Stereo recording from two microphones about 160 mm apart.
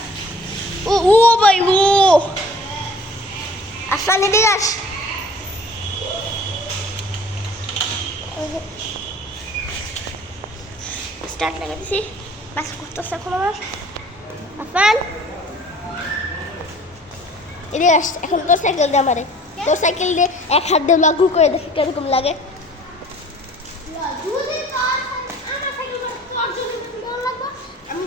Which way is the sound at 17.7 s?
50° left (ahead or behind).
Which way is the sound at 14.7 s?
5° right (ahead or behind).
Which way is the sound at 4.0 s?
15° left (ahead or behind).